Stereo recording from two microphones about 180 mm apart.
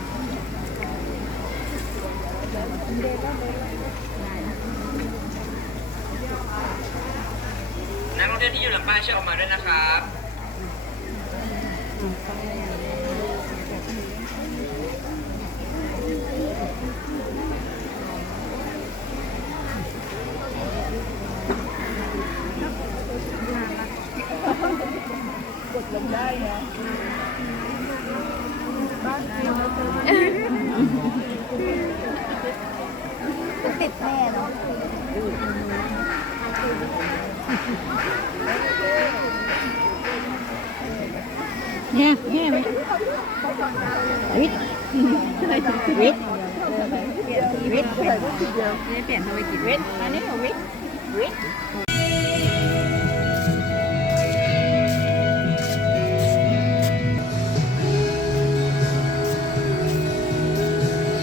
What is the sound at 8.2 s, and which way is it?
Speech, 60° right (ahead or behind).